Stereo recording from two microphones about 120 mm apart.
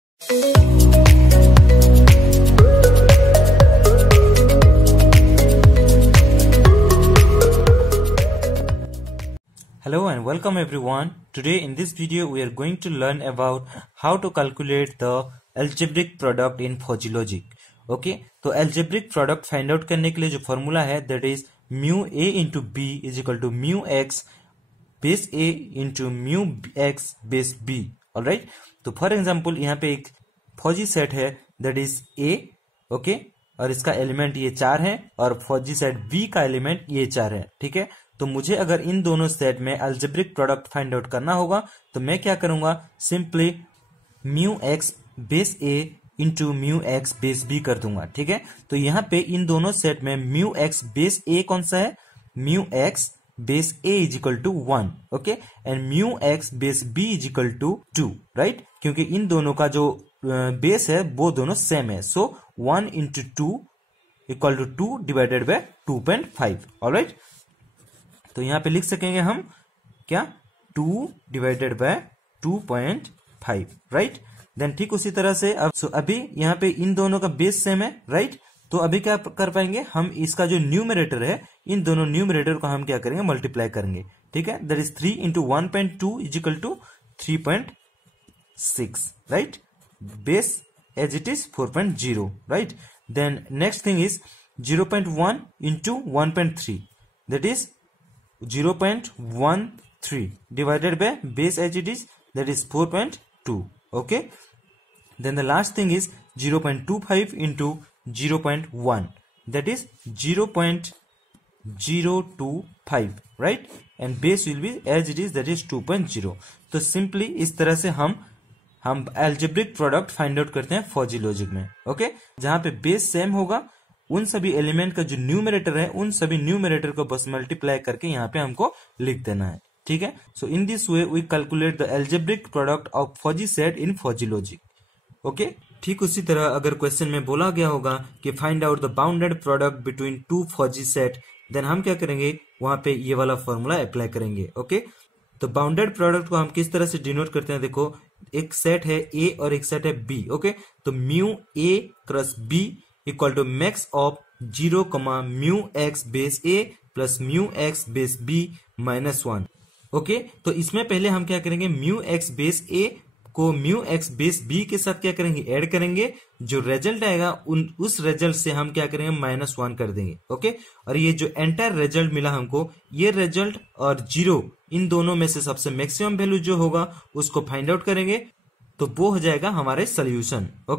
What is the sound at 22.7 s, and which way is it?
A man's voice, 15° right (ahead or behind).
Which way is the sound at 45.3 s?
20° right (ahead or behind).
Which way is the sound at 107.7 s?
5° right (ahead or behind).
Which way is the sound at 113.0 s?
15° right (ahead or behind).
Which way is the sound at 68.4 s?
20° right (ahead or behind).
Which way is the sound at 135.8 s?
5° right (ahead or behind).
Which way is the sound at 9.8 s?
15° right (ahead or behind).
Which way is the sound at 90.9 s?
15° right (ahead or behind).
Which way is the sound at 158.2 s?
10° right (ahead or behind).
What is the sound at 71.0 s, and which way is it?
Speech, 15° right (ahead or behind).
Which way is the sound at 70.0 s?
15° right (ahead or behind).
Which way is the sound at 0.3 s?
Centre (ahead or behind).